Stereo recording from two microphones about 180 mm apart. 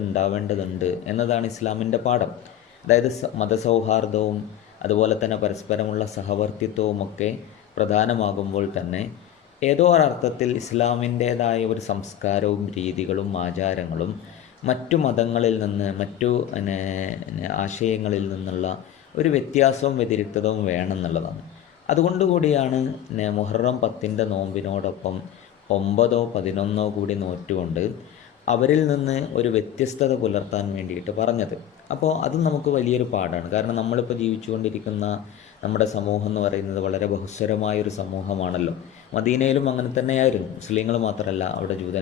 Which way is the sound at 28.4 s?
40° left (ahead or behind).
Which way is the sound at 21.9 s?
40° left (ahead or behind).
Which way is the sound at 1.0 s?
40° left (ahead or behind).